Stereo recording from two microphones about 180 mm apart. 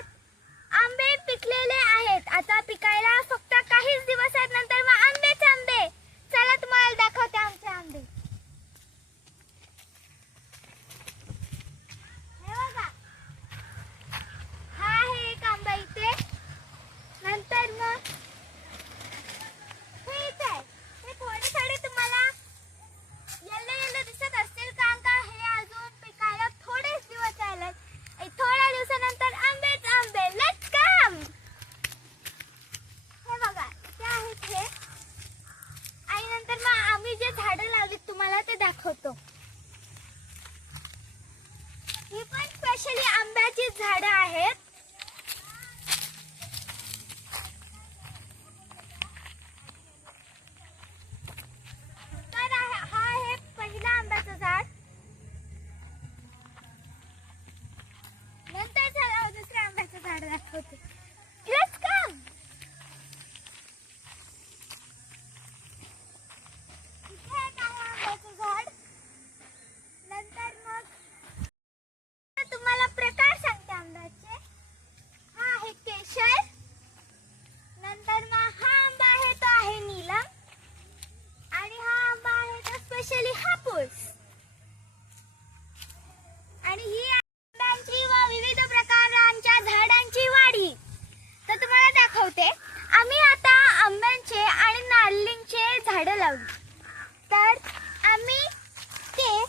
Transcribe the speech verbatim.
आंबे पिकलेले आहेत, आता पिकायला फक्त काहीच दिवस आहेत, नंतर मग आंबेच आंबे. चला तुम्हाला दाखवते आमचे आंबे. हे बघा, हा आहे एक आंबा इथे, नंतर मग हे इथे आहे. हे थोडे थोडे तुम्हाला येल्लो येल्लो दिसत असतील, कारण का हे अजून पिकायला थोडेच दिवस राहिले. थोड्या दिवसानंतर आंबेच आंबे. Let's come. हे बघा, इथे आहेत हे, आणि नंतर मग आम्ही जे झाडं लावलीत तुम्हाला ते दाखवतो. ही पण स्पेशली आंब्याची झाडं आहेत. तर हा आहे पहिला आंब्याचं झाड. नंतर झालं दुसऱ्या आंब्याचं झाड दाखवते. Let's come. इथे एक आहे आंब्याचं झाड. नंतर मग तुम्हाला प्रकार सांगते आंब्याचे. हा आहे केशर. नंतर मग हा आंबा आहे तो आहे नीलम, आणि हा आंबा आहे तो स्पेशली हापूस. आणि ही आंब्यांची व विविध प्रकारांच्या झाडांची वाढी तर तुम्हाला दाखवते. आम्ही आता आंब्यांचे आणि नारळींचे झाडं लावली, तर आम्ही ते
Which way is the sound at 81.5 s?
5° right (ahead or behind).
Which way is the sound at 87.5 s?
15° left (ahead or behind).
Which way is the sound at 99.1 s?
25° right (ahead or behind).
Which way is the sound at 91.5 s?
45° left (ahead or behind).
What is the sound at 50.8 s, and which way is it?
Walk, 15° right (ahead or behind).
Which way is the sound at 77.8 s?
20° left (ahead or behind).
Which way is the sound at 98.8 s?
15° right (ahead or behind).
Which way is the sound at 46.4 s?
Centre (ahead or behind).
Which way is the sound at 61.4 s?
Centre (ahead or behind).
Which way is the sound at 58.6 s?
30° left (ahead or behind).